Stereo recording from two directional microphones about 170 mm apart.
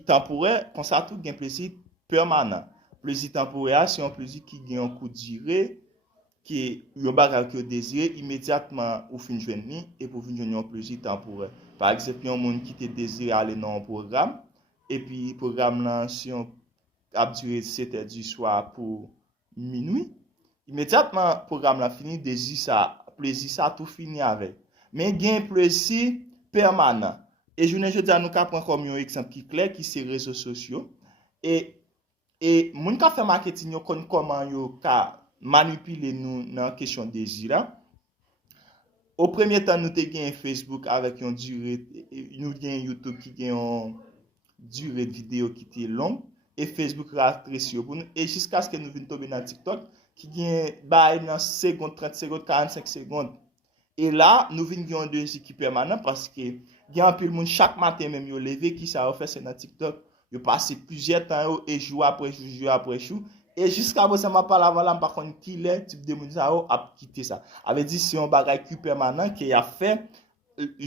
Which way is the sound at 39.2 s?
25° right (ahead or behind).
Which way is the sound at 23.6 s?
25° right (ahead or behind).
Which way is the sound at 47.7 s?
20° right (ahead or behind).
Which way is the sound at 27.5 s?
45° right (ahead or behind).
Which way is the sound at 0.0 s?
35° right (ahead or behind).